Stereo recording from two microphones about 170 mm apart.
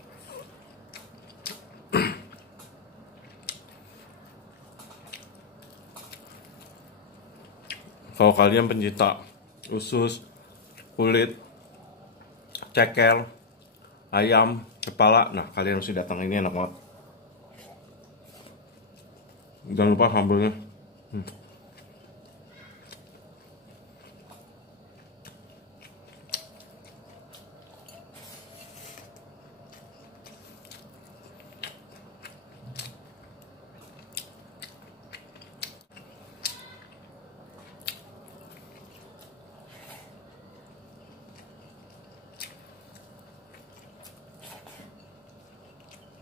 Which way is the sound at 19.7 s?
70° left (ahead or behind).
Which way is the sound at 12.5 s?
70° left (ahead or behind).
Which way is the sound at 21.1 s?
70° left (ahead or behind).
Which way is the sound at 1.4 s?
65° left (ahead or behind).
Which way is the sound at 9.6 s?
70° left (ahead or behind).